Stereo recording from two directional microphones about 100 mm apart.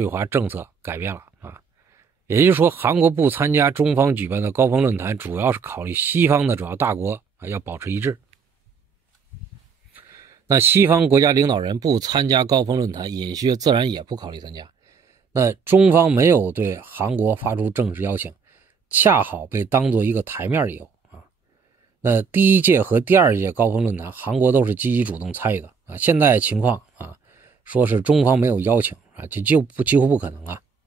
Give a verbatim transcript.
对华政策改变了啊。也就是说，韩国不参加中方举办的高峰论坛，主要是考虑西方的主要大国啊要保持一致。那西方国家领导人不参加高峰论坛，尹锡悦自然也不考虑参加。那中方没有对韩国发出正式邀请，恰好被当作一个台面以后啊。那第一届和第二届高峰论坛，韩国都是积极主动参与的啊。现在情况啊，说是中方没有邀请啊，这就不几乎不可能啊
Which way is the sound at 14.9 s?
30° right (ahead or behind).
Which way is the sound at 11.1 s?
35° right (ahead or behind).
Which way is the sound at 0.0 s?
20° right (ahead or behind).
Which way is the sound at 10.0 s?
30° right (ahead or behind).